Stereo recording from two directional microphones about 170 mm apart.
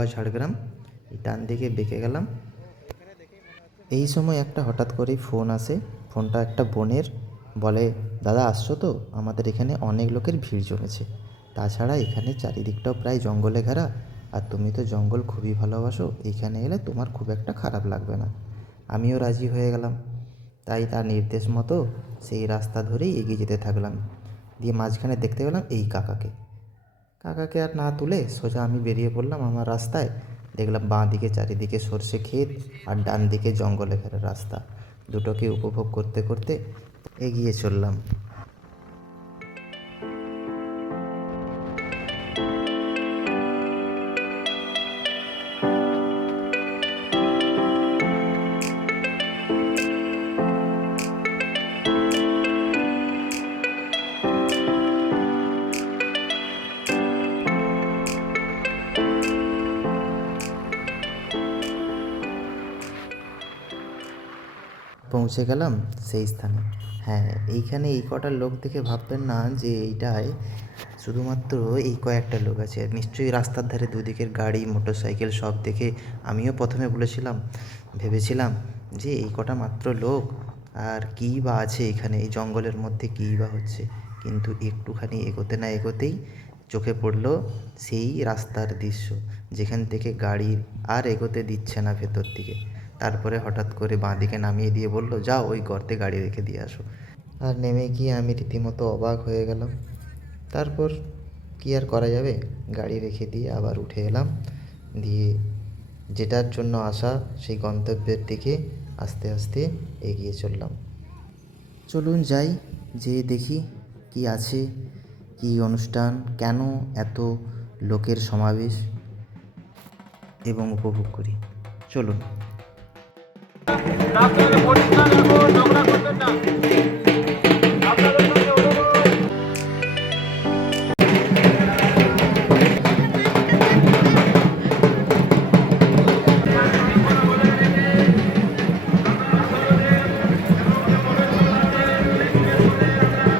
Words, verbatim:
ঝাড়গ্রাম, ডান দিকে বেঁকে গেলাম। এই সময় একটা হঠাৎ করেই ফোন আসে। ফোনটা একটা বোনের, বলে দাদা আসছো তো, আমাদের এখানে অনেক লোকের ভিড় জমেছে, তাছাড়া এখানে চারিদিকটাও প্রায় জঙ্গলে ঘেরা, আর তুমি তো জঙ্গল খুবই ভালোবাসো, এইখানে এলে তোমার খুব একটা খারাপ লাগবে না। আমিও রাজি হয়ে গেলাম, তাই তার নির্দেশ মতো সেই রাস্তা ধরেই এগিয়ে যেতে থাকলাম। দিয়ে মাঝখানে দেখতে পেলাম এই কাকাকে। কাকাকে আর না তুলে সোজা আমি বেরিয়ে পড়লাম আমার রাস্তায়। দেখলাম বাঁ দিকে চারিদিকে সর্ষে ক্ষেত আর ডান দিকে জঙ্গলে ঘেরা রাস্তা, দুটোকে উপভোগ করতে করতে এগিয়ে চললাম। পৌঁছে গেলাম সেই স্থানে। হ্যাঁ, এইখানে এই কটা লোক দেখে ভাববেন না যে এইটায় শুধুমাত্র এই কয়েকটা লোক আছে। নিশ্চয়ই রাস্তার ধারে দুদিকের গাড়ি, মোটর সাইকেল সব দেখে আমিও প্রথমে বলেছিলাম, ভেবেছিলাম যে এই কটা মাত্র লোক, আর কী বা আছে এখানে, এই জঙ্গলের মধ্যে কী বা হচ্ছে। কিন্তু একটুখানি এগোতে না এগোতেই চোখে পড়লো সেই রাস্তার দৃশ্য, যেখান থেকে গাড়ি আর এগোতে দিচ্ছে না ভেতর দিকে। তারপরে হঠাৎ করে বাঁ দিকে নামিয়ে দিয়ে বললো, যাও ওই গর্তে গাড়ি রেখে দিয়ে আসো। আর নেমে গিয়ে আমি রীতিমতো অবাক হয়ে গেলাম। তারপর কী আর করা যাবে, গাড়ি রেখে দিয়ে আবার উঠে এলাম। দিয়ে যেটার জন্য আসা সেই গন্তব্যের দিকে আস্তে আস্তে এগিয়ে চললাম। চলুন যাই, যে দেখি কি আছে, কি অনুষ্ঠান, কেন এত লোকের সমাবেশ, এবং উপভোগ করি। চলুন।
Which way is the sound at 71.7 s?
15° left (ahead or behind).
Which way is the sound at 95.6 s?
5° left (ahead or behind).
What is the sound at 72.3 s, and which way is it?
A man's voice, 5° left (ahead or behind).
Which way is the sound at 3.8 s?
25° right (ahead or behind).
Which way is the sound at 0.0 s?
Centre (ahead or behind).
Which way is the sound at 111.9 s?
20° right (ahead or behind).